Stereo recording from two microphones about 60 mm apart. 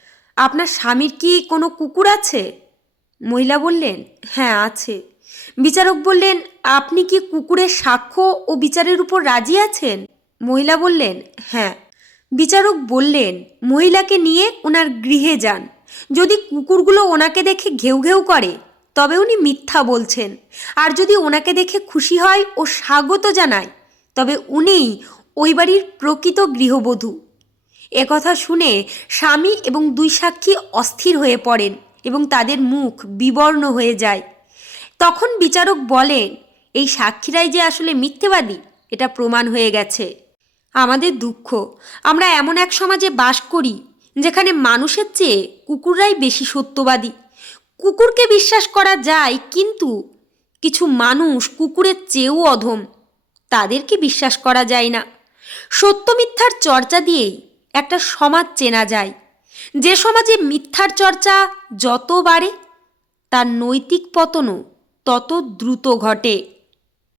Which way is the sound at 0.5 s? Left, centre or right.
Left.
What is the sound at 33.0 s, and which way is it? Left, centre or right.
A woman's voice, left.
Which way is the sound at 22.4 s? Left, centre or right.
Left.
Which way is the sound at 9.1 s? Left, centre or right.
Left.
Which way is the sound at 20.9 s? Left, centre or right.
Left.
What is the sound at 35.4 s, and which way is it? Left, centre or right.
A woman's voice, left.